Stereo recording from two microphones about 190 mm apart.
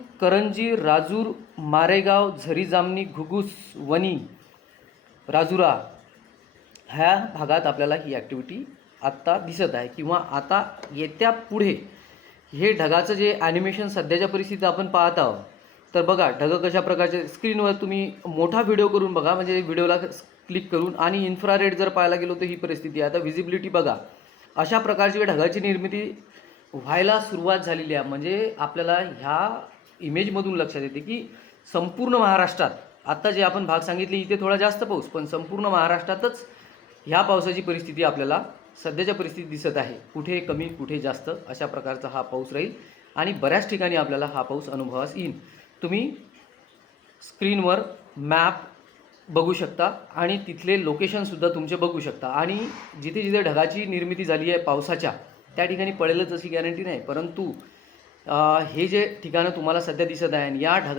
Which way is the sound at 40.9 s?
10° right (ahead or behind).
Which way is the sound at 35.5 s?
15° right (ahead or behind).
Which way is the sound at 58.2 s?
10° right (ahead or behind).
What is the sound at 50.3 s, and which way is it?
Speech, 50° left (ahead or behind).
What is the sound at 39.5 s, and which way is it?
A man's voice, 10° right (ahead or behind).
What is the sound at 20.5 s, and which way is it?
A man's voice, 15° right (ahead or behind).